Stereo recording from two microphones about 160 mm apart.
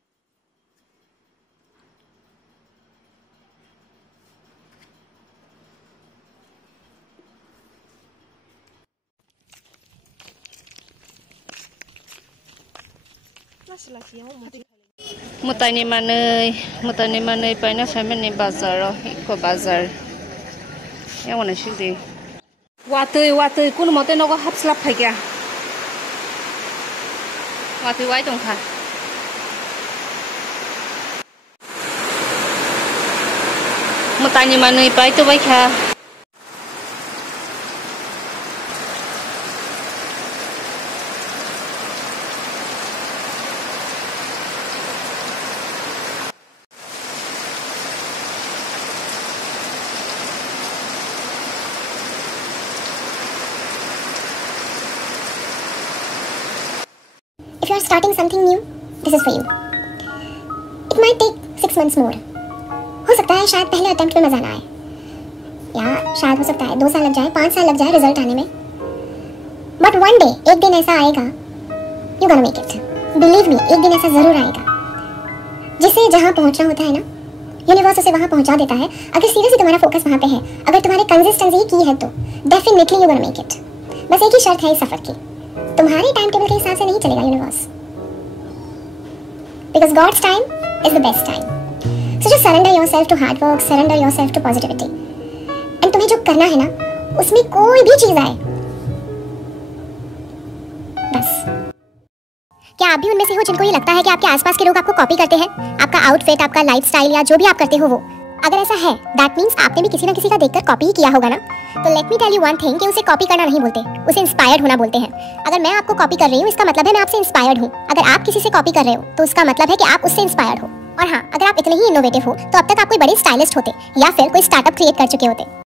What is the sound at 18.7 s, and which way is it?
Speech, 15° left (ahead or behind).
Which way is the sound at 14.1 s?
35° right (ahead or behind).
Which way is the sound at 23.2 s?
10° right (ahead or behind).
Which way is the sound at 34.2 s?
5° right (ahead or behind).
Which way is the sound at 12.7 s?
15° right (ahead or behind).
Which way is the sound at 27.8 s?
Centre (ahead or behind).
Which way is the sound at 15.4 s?
Centre (ahead or behind).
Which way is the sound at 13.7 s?
25° right (ahead or behind).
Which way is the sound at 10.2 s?
5° right (ahead or behind).